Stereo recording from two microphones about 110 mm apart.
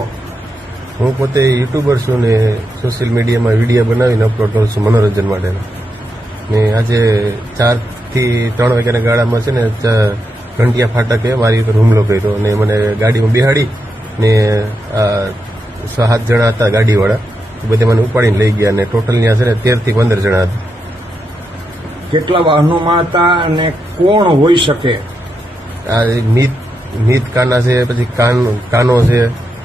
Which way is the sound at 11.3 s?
30° right (ahead or behind).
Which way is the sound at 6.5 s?
30° right (ahead or behind).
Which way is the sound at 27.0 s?
30° right (ahead or behind).